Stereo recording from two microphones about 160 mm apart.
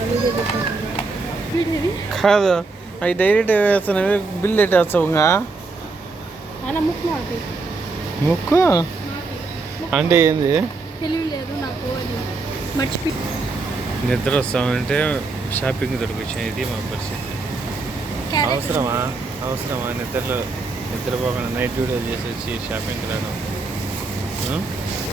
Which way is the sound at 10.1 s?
20° right (ahead or behind).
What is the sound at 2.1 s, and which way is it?
Speech, 5° left (ahead or behind).